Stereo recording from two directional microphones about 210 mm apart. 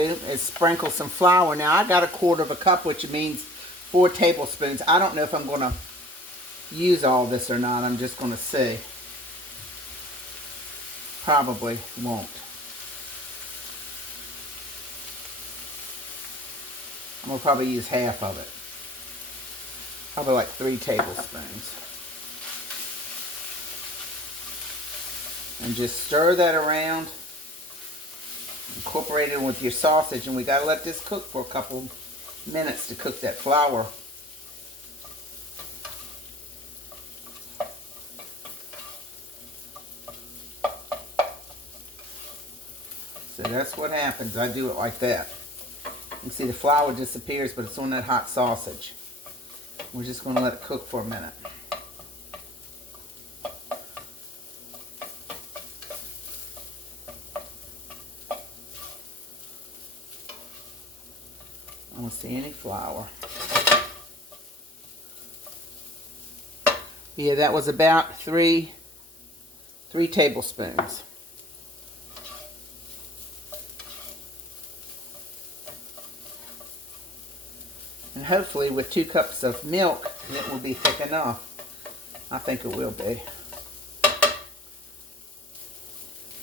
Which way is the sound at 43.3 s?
25° right (ahead or behind).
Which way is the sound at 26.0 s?
25° right (ahead or behind).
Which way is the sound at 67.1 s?
20° right (ahead or behind).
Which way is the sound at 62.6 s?
25° right (ahead or behind).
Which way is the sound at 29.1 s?
25° right (ahead or behind).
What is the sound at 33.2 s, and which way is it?
Speech, 25° right (ahead or behind).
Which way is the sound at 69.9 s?
20° right (ahead or behind).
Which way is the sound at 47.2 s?
25° right (ahead or behind).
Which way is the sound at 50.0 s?
25° right (ahead or behind).